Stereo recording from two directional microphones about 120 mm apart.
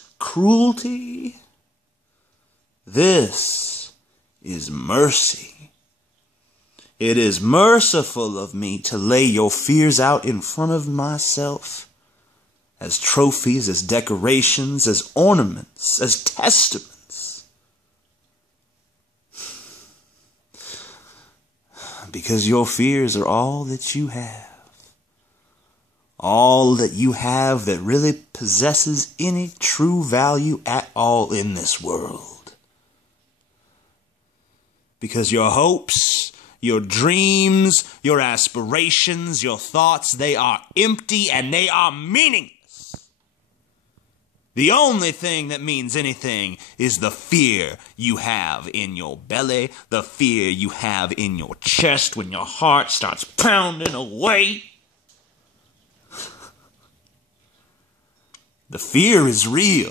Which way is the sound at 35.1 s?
90° left.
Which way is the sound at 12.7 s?
15° left (ahead or behind).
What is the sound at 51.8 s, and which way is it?
Speech, 55° left (ahead or behind).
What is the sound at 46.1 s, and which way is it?
Speech, 25° left (ahead or behind).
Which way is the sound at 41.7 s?
30° left (ahead or behind).